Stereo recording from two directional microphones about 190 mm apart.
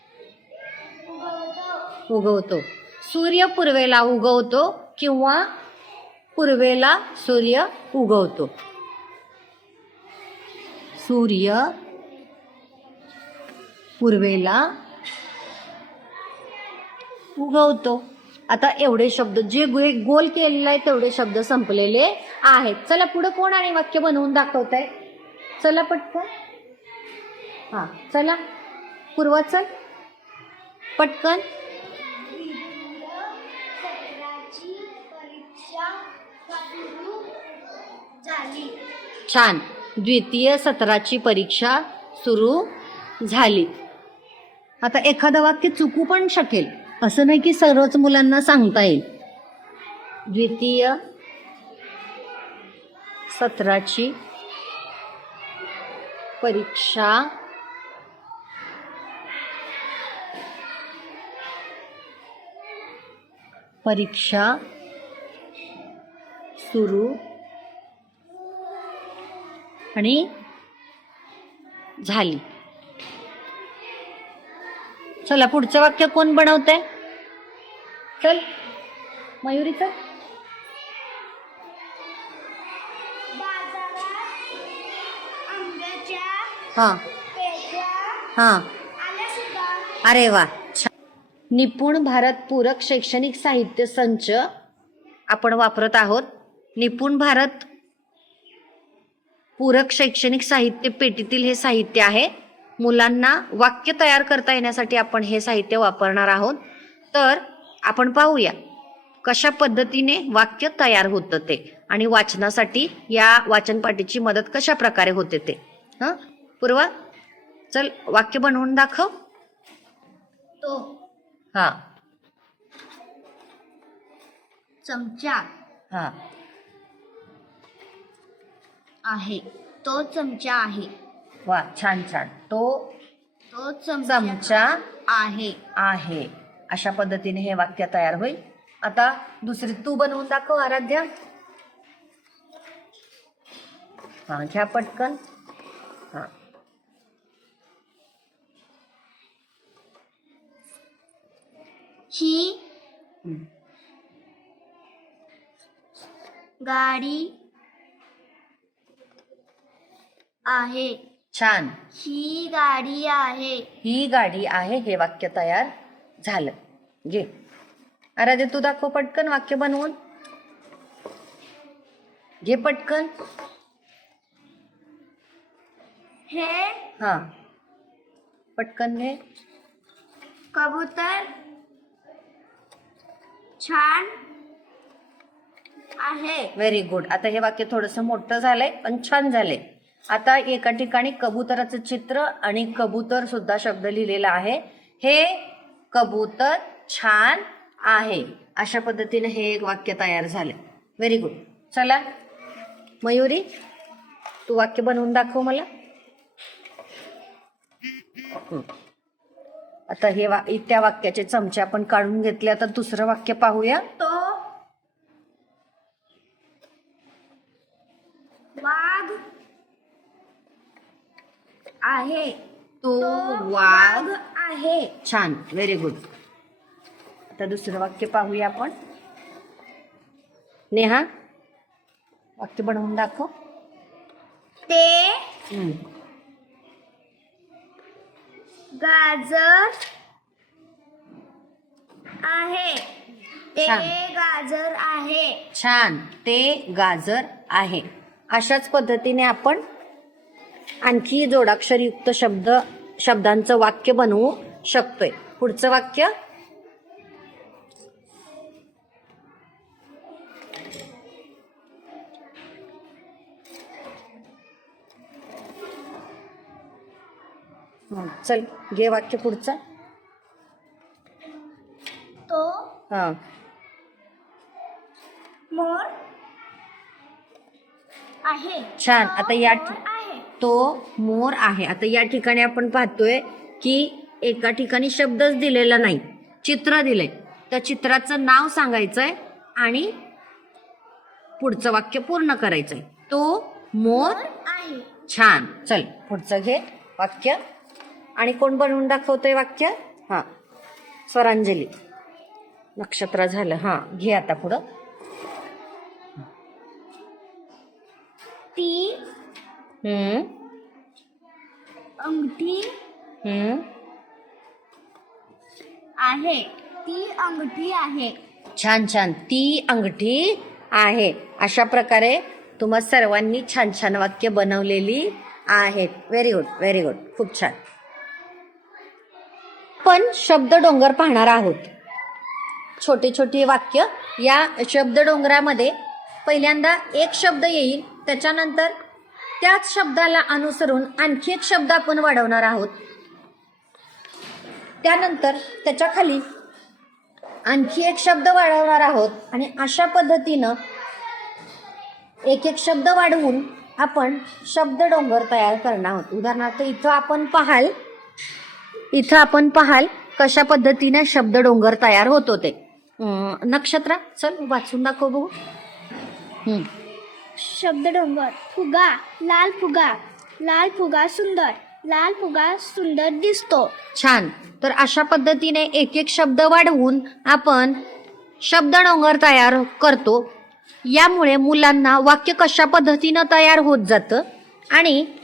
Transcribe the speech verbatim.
उगवतो. सूर्य पूर्वेला उगवतो किंवा पूर्वेला सूर्य उगवतो. सूर्य पूर्वेला उगवतो. आता एवढे शब्द जे गोल केलेले आहेत तेवढे शब्द संपलेले आहेत. चला पुढे कोण आणि वाक्य बनवून दाखवताय? चला पटकन. हा चला पूर्वा चल पटकन. छान. द्वितीय सत्राची परीक्षा सुरू झाली. आता एखादं वाक्य चुकू पण शकेल, असं नाही की सर्वच मुलांना सांगता येईल. द्वितीय सत्राची परीक्षा परीक्षा सुरू आणि झाली. चला पुढचं वाक्य कोण बनवतंय? चल मयुरी चल. हा हा अरे वा छान. निपुण भारत पूरक शैक्षणिक साहित्य संच आपण वापरत आहोत. निपुण भारत पूरक शैक्षणिक साहित्य पेटीतील हे साहित्य आहे. मुलांना वाक्य तयार करता येण्यासाठी आपण हे साहित्य वापरणार आहोत. तर आपण पाहूया कशा पद्धतीने वाक्य तयार होतं ते आणि वाचनासाठी या वाचनपाठीची मदत कशा प्रकारे होते ते. हं पूर्वा चल वाक्य बनवून दाखव. तो हा चमचा हा आहे. तो चमचा आहे. वा छान छान. तो तो चमचा आहे आहे अशा पद्धतीने हे वाक्य तयार होईल. आता दुसरी तू बनवून दाखव आराध्या. हा घ्या पटकन. हा ही गाडी आहे. छान. ही गाडी आहे. ही गाडी आहे हे वाक्य तयार झालं. घे आराध्य तू दाखव पटकन वाक्य बनवून. घे पटकन. हे हा पटकन घे. कबूतर छान आहे. Very good. आता हे वाक्य थोडंसं मोठं झालंय पण छान झालंय. आता एका ठिकाणी कबुतराचं चित्र आणि कबूतर सुद्धा शब्द लिहिलेला आहे. हे कबूतर छान आहे अशा पद्धतीने हे एक वाक्य तयार झाले. Very good. चला मयुरी तू वाक्य बनवून दाखव मला. आता हे वा त्या वाक्याचे चमचे आपण काढून घेतले. आता दुसरं वाक्य पाहूया. तो वाघ आहे. तो वाघ आहे. छान, व्हेरी गुड. आता दुसरं वाक्य पाहूया आपण. नेहा वाक्य बनवून दाखव. ते गाजर आहे. ते गाजर आहे. छान, ते गाजर आहे. अशाच पद्धतीने आपण आणखी जोडाक्षरयुक्त शब्द शब्दांचं वाक्य बनवू शकतोय. पुढचं वाक्य. चल घे वाक्य पुढचं. तो हा मोर आहे. छान. आता या तो मोर आहे. आता या ठिकाणी आपण पाहतोय की एका ठिकाणी शब्दच दिलेला नाही, चित्र दिलंय. त्या चित्राचं नाव सांगायचंय आणि पुढचं वाक्य पूर्ण करायचंय. तो मोर आहे. छान. चल पुढचं घे वाक्य. आणि कोण बनवून दाखवतोय वाक्य? हा स्वरांजली. नक्षत्र झालं. हा घे आता पुढं. ती हम्म अंगठी हम्म आहे. ती अंगठी आहे. छान छान, ती अंगठी आहे. अशा प्रकारे तुम्हा सर्वांनी छान छान वाक्य बनवलेली आहेत. व्हेरी गुड, व्हेरी गुड, खूप छान. पण शब्द डोंगर पाहणार आहोत. छोटे छोटे वाक्य. या शब्द डोंगरामध्ये पहिल्यांदा एक शब्द येईल, त्याच्यानंतर त्याच शब्दाला अनुसरून आणखी एक शब्द आपण वाढवणार आहोत. त्यानंतर त्याच्या खाली आणखी एक शब्द वाढवणार आहोत. आणि अशा पद्धतीनं एक एक शब्द वाढवून आपण शब्द डोंगर तयार करणार आहोत. उदाहरणार्थ इथं आपण पाहाल इथं आपण पाहाल कशा पद्धतीने शब्द डोंगर तयार होत होते. नक्षत्र चल वाचून दाखव बघू. हम्म शब्द डोंगर. फुगा, लाल फुगा. लाल फुगा सुंदर. लाल फुगा सुंदर दिसतो. छान. तर अशा पद्धतीने एक एक शब्द वाढवून आपण शब्द डोंगर तयार करतो. यामुळे मुलांना वाक्य कशा पद्धतीनं तयार होत जातं आणि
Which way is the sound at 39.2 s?
5° right (ahead or behind).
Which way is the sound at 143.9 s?
5° right (ahead or behind).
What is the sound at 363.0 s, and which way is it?
A woman's voice, 10° right (ahead or behind).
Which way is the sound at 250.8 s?
10° right (ahead or behind).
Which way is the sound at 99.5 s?
15° left (ahead or behind).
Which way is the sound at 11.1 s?
15° right (ahead or behind).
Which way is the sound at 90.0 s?
15° right (ahead or behind).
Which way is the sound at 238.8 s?
15° right (ahead or behind).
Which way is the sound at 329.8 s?
10° right (ahead or behind).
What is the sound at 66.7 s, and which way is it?
A woman's voice, 15° right (ahead or behind).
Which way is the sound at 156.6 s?
Centre (ahead or behind).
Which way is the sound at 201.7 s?
5° right (ahead or behind).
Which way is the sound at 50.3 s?
15° right (ahead or behind).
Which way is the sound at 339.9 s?
5° right (ahead or behind).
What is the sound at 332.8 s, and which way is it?
A woman's voice, 10° right (ahead or behind).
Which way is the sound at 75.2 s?
10° right (ahead or behind).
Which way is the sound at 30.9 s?
10° right (ahead or behind).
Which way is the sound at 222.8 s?
15° right (ahead or behind).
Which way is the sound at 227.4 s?
10° right (ahead or behind).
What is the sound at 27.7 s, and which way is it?
A woman's voice, 20° right (ahead or behind).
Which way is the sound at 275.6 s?
10° right (ahead or behind).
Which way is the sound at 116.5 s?
5° left (ahead or behind).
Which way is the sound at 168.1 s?
5° right (ahead or behind).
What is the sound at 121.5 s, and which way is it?
A woman's voice, centre (ahead or behind).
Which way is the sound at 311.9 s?
10° right (ahead or behind).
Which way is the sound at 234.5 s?
15° right (ahead or behind).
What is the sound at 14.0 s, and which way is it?
Speech, 25° right (ahead or behind).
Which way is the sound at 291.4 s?
5° right (ahead or behind).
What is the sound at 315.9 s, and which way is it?
A woman's voice, 10° right (ahead or behind).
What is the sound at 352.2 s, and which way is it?
A woman's voice, 15° right (ahead or behind).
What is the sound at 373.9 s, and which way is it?
A woman's voice, centre (ahead or behind).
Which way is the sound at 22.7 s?
20° right (ahead or behind).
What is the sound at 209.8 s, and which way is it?
A woman's voice, 10° right (ahead or behind).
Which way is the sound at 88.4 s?
15° right (ahead or behind).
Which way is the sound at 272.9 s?
10° right (ahead or behind).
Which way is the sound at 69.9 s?
5° right (ahead or behind).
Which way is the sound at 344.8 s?
20° right (ahead or behind).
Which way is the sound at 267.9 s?
15° right (ahead or behind).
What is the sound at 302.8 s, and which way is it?
A woman's voice, 10° right (ahead or behind).